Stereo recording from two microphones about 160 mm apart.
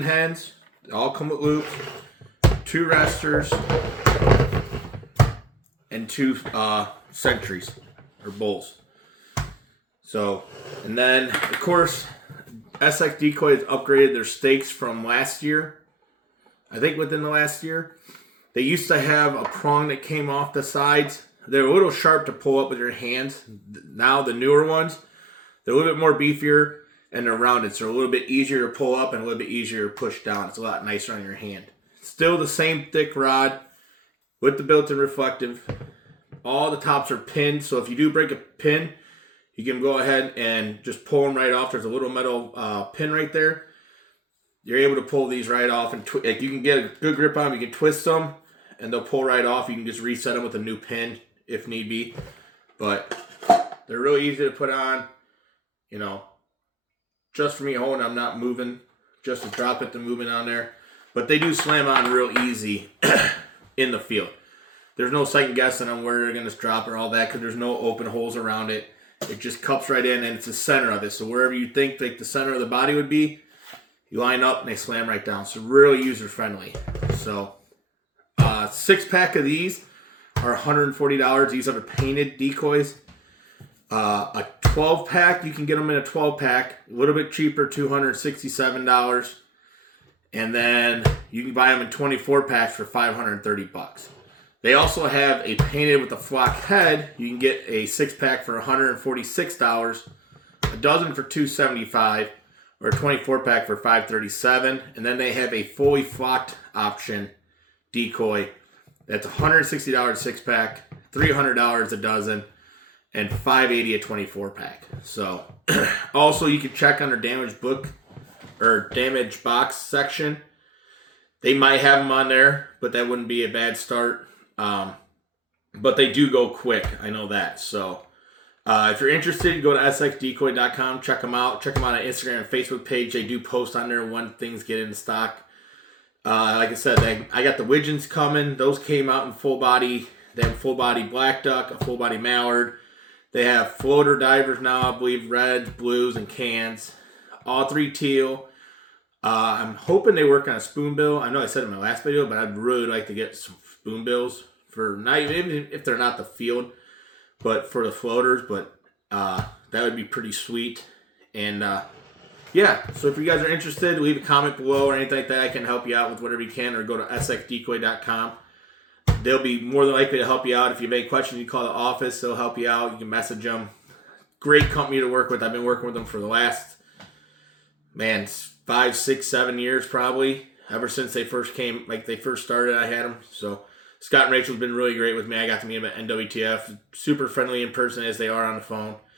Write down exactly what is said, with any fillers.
heads, they all come with loops, two resters, and two uh, sentries or bowls. So, and then of course, S X Decoy has upgraded their stakes from last year. I think within the last year, they used to have a prong that came off the sides. They're a little sharp to pull up with your hands. Now the newer ones, they're a little bit more beefier and they're rounded. So they're a little bit easier to pull up and a little bit easier to push down. It's a lot nicer on your hand. Still the same thick rod with the built-in reflective. All the tops are pinned. So if you do break a pin, you can go ahead and just pull them right off. There's a little metal uh, pin right there. You're able to pull these right off. And twi- like you can get a good grip on them. You can twist them and they'll pull right off. You can just reset them with a new pin if need be. But they're really easy to put on. You know, just for me holding, I'm not moving. Just to drop it, the movement on there. But they do slam on real easy in the field. There's no second guessing on where they're going to drop or all that because there's no open holes around it. It just cups right in and it's the center of it. So wherever you think like the center of the body would be, you line up and they slam right down. So really user friendly. So uh, six pack of these are one hundred forty dollars. These are the painted decoys. Uh, a twelve pack, you can get them in a twelve pack. A little bit cheaper, two hundred sixty-seven dollars. And then you can buy them in twenty-four packs for five hundred thirty bucks. They also have a painted with a flock head. You can get a six pack for one hundred forty-six dollars, a dozen for two hundred seventy-five dollars, or a twenty-four pack for five hundred thirty-seven dollars. And then they have a fully flocked option decoy. That's one hundred sixty dollars a six pack, three hundred dollars a dozen, and five hundred eighty dollars a twenty-four pack. So also you can check on their damage book or damage box section. They might have them on there, but that wouldn't be a bad start. Um, but they do go quick. I know that. So uh, if you're interested, go to S X decoy dot com. Check them out. Check them out on Instagram and Facebook page. They do post on there when things get into stock. Uh, like I said, they, I got the widgeons coming. Those came out in full body. They have full body black duck, a full body mallard. They have floater divers now, I believe, reds, blues, and cans. All three teal. Uh, I'm hoping they work on a spoonbill. I know I said it in my last video, but I'd really like to get some spoonbills for not even if they're not the field, but for the floaters. But uh, that would be pretty sweet. And uh, yeah, so if you guys are interested, leave a comment below or anything like that. I can help you out with whatever you can, or go to S X decoy dot com. They'll be more than likely to help you out. If you have any questions, you call the office. They'll help you out. You can message them. Great company to work with. I've been working with them for the last, man, five, six, seven years probably. Ever since they first came, like they first started, I had them. So Scott and Rachel's been really great with me. I got to meet them at N W T F. Super friendly in person as they are on the phone.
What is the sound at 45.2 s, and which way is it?
Speech, 50° left (ahead or behind).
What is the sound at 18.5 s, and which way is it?
Speech, 60° left (ahead or behind).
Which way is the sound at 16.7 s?
60° left (ahead or behind).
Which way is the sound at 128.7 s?
50° left (ahead or behind).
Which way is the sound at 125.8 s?
50° left (ahead or behind).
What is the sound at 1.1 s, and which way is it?
Speech, 15° right (ahead or behind).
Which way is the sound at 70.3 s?
55° left (ahead or behind).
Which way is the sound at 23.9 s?
55° left (ahead or behind).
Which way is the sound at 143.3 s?
55° left (ahead or behind).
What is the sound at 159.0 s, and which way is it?
Burping, 50° left (ahead or behind).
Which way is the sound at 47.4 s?
50° left (ahead or behind).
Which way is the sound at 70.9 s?
55° left (ahead or behind).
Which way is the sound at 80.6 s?
55° left (ahead or behind).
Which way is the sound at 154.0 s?
50° left (ahead or behind).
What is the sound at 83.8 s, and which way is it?
Speech, 55° left (ahead or behind).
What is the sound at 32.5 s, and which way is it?
Speech, 55° left (ahead or behind).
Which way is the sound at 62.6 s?
55° left (ahead or behind).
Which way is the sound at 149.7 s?
50° left (ahead or behind).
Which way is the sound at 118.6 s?
50° left (ahead or behind).